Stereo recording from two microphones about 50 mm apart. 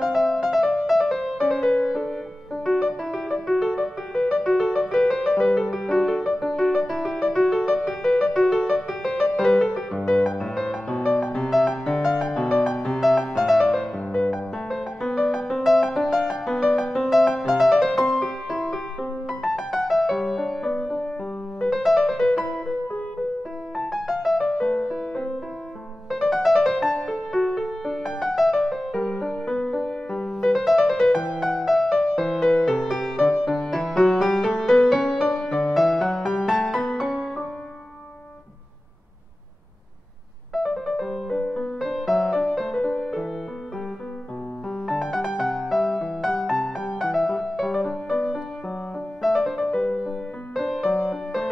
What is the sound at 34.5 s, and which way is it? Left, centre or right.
Music, centre.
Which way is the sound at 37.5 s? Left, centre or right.
Centre.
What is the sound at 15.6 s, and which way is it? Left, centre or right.
Music, centre.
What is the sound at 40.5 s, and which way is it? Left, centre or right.
Music, centre.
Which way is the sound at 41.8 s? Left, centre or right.
Centre.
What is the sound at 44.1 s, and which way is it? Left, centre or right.
Music, centre.